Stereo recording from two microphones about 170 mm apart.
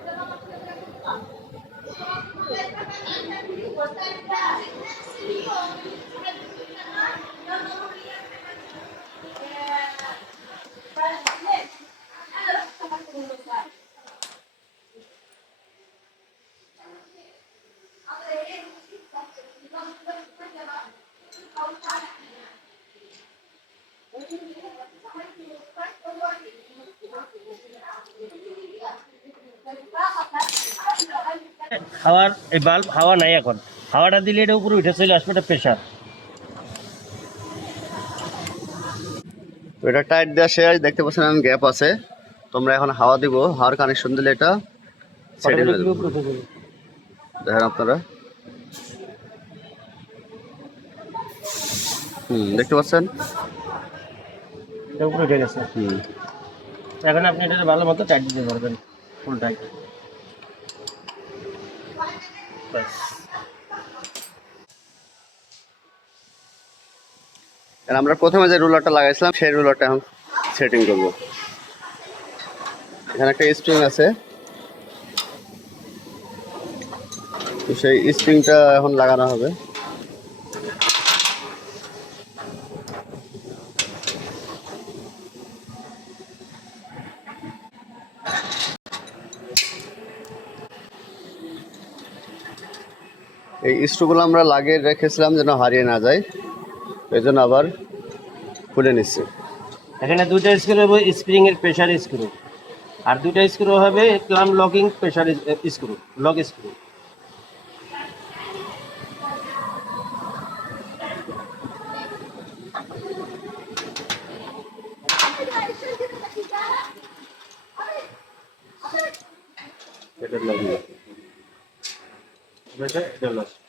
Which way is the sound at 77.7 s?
Centre (ahead or behind).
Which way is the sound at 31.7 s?
70° right (ahead or behind).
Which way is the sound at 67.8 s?
5° left (ahead or behind).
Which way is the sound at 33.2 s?
50° right (ahead or behind).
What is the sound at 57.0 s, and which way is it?
Speech, 35° right (ahead or behind).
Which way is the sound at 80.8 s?
35° right (ahead or behind).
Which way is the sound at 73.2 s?
5° left (ahead or behind).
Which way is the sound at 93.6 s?
5° left (ahead or behind).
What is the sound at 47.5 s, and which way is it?
Speech, centre (ahead or behind).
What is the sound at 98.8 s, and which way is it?
A man's voice, 10° left (ahead or behind).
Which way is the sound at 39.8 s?
5° left (ahead or behind).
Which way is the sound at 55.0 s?
40° right (ahead or behind).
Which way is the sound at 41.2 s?
5° left (ahead or behind).